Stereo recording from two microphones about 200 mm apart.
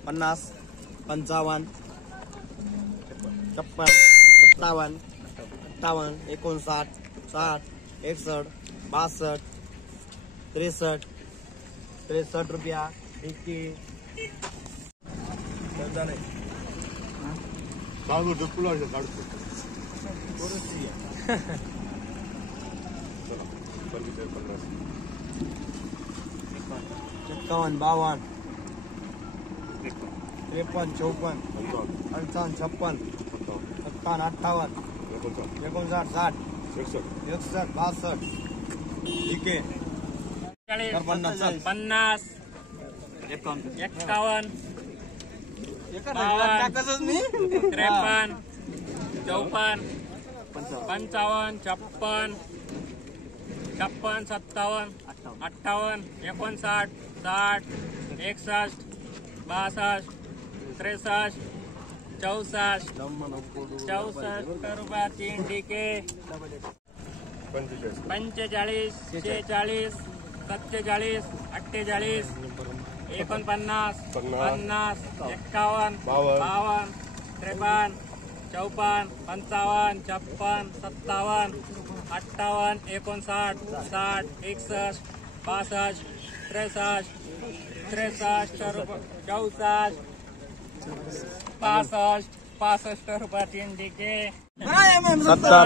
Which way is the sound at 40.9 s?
50° right (ahead or behind).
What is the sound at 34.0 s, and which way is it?
Speech, 20° right (ahead or behind).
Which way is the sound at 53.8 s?
Centre (ahead or behind).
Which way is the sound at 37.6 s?
20° right (ahead or behind).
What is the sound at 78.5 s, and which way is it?
Speech, centre (ahead or behind).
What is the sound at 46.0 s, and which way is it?
Speech, 5° left (ahead or behind).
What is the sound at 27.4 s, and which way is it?
Speech, 20° right (ahead or behind).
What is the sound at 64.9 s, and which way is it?
Speech, centre (ahead or behind).